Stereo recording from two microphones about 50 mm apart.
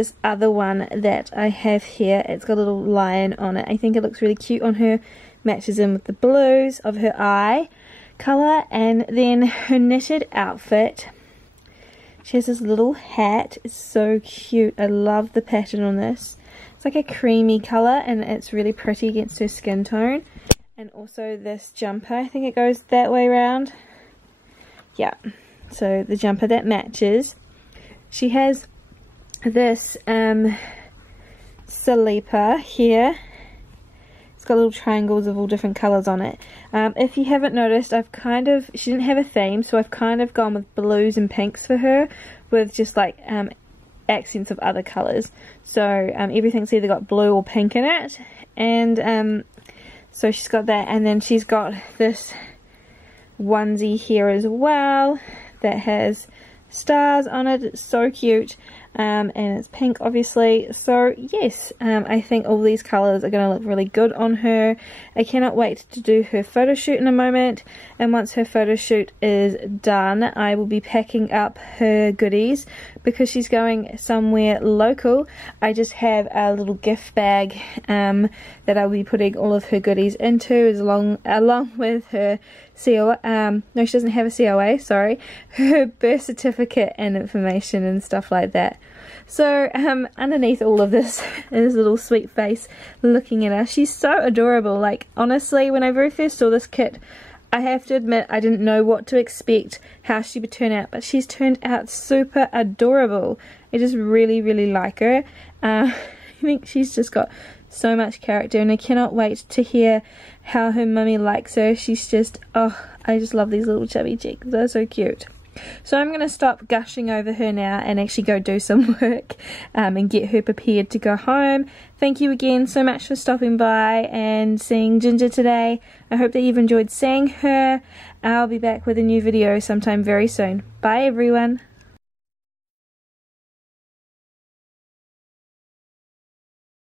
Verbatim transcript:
This other one that I have here, it's got a little lion on it. I think it looks really cute on her. Matches in with the blues of her eye colour. And then her knitted outfit, she has this little hat. It's so cute. I love the pattern on this. It's like a creamy colour and it's really pretty against her skin tone. And also this jumper, I think it goes that way around. Yeah, so the jumper that matches. She has this um, sleeper here. It's got little triangles of all different colours on it. Um, if you haven't noticed, I've kind of, she didn't have a theme, so I've kind of gone with blues and pinks for her, with just like um, accents of other colours. So um, everything's either got blue or pink in it, and um, so she's got that, and then she's got this onesie here as well that has stars on it. It's so cute, um, and it's pink obviously. So yes, um, I think all these colours are going to look really good on her. I cannot wait to do her photo shoot in a moment, and once her photo shoot is done I will be packing up her goodies because she's going somewhere local. I just have a little gift bag um, that I'll be putting all of her goodies into, as along, along with her C O A, um, no she doesn't have a C O A, sorry, her birth certificate and information and stuff like that. So um, underneath all of this is a little sweet face looking at us. She's so adorable. Like honestly, when I very first saw this kit, I have to admit I didn't know what to expect, how she would turn out, but she's turned out super adorable. I just really really like her. Uh, I think she's just got so much character, and I cannot wait to hear how her mummy likes her. She's just, oh, I just love these little chubby cheeks. They're so cute. So I'm going to stop gushing over her now and actually go do some work um, and get her prepared to go home. Thank you again so much for stopping by and seeing Ginger today. I hope that you've enjoyed seeing her. I'll be back with a new video sometime very soon. Bye everyone.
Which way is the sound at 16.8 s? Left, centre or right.
Left.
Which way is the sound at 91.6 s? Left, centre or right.
Centre.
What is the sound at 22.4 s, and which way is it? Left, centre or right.
Speech, left.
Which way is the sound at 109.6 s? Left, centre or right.
Centre.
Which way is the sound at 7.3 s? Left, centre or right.
Centre.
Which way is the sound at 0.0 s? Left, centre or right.
Centre.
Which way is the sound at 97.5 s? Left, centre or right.
Centre.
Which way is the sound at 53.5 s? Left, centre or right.
Left.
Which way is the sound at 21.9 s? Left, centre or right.
Centre.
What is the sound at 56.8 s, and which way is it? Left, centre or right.
Speech, centre.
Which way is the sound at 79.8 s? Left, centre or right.
Centre.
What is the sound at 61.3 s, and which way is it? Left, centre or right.
Speech, left.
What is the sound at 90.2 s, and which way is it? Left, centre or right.
Speech, right.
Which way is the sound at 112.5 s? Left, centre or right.
Centre.